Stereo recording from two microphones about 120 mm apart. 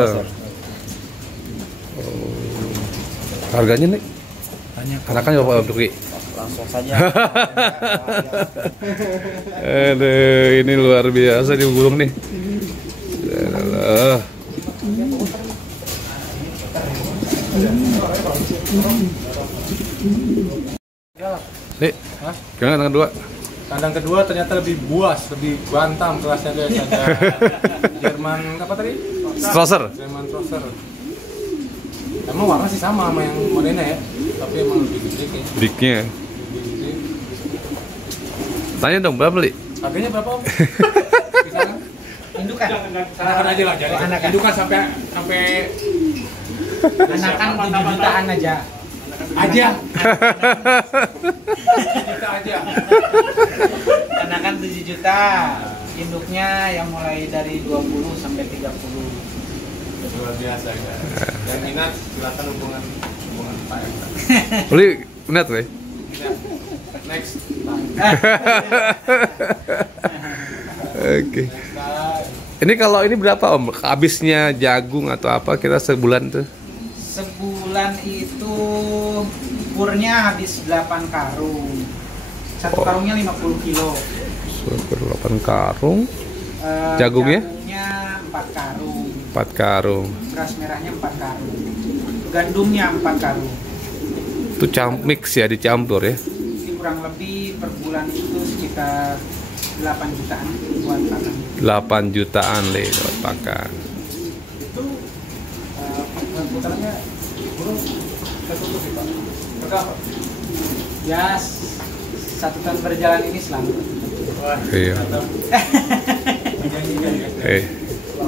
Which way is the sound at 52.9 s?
10° left (ahead or behind).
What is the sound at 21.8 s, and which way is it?
Speech, 5° right (ahead or behind).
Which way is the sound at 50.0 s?
10° left (ahead or behind).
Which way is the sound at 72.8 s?
20° left (ahead or behind).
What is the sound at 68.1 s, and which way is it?
Speech, 10° left (ahead or behind).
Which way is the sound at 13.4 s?
Centre (ahead or behind).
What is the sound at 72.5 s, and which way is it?
Speech, 10° left (ahead or behind).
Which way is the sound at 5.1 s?
Centre (ahead or behind).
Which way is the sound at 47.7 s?
5° left (ahead or behind).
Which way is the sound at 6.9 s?
10° left (ahead or behind).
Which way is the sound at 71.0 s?
5° right (ahead or behind).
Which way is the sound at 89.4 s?
Centre (ahead or behind).